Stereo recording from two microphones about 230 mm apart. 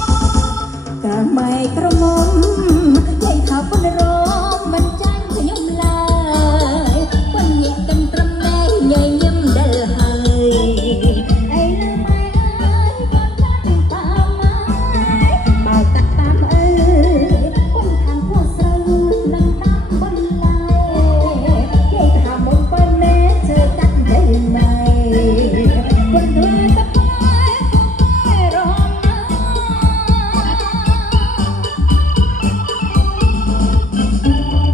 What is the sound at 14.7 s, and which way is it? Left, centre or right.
Music, left.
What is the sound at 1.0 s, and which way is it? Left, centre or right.
Music, centre.